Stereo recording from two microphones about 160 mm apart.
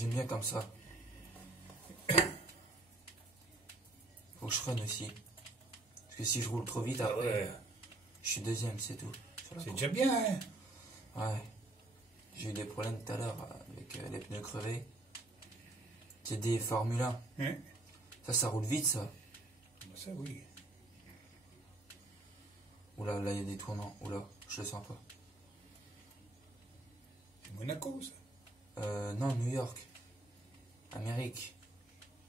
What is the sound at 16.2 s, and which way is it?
Speech, 20° left (ahead or behind).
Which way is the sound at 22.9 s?
25° left (ahead or behind).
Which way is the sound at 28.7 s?
25° left (ahead or behind).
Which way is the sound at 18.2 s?
20° left (ahead or behind).